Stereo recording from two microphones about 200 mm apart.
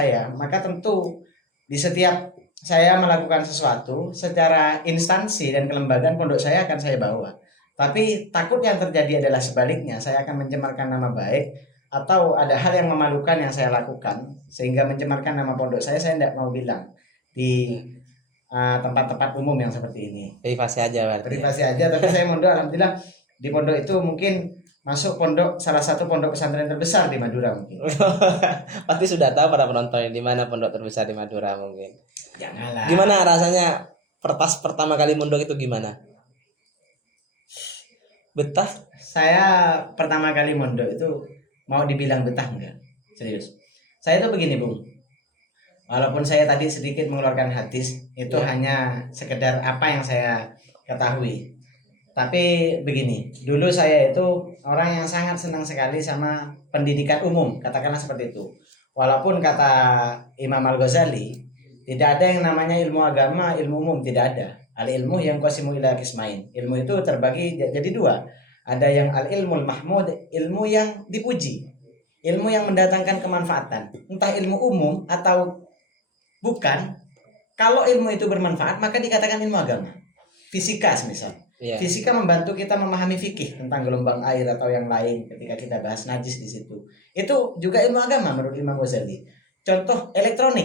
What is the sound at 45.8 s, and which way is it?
A man's voice, 55° left (ahead or behind).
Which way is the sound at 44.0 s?
55° left (ahead or behind).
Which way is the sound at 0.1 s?
50° left (ahead or behind).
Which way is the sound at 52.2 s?
50° left (ahead or behind).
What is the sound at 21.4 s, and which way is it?
A man's voice, 55° left (ahead or behind).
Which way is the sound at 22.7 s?
50° left (ahead or behind).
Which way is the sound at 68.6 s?
50° left (ahead or behind).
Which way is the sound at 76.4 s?
50° left (ahead or behind).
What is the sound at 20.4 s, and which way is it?
Speech, 35° right (ahead or behind).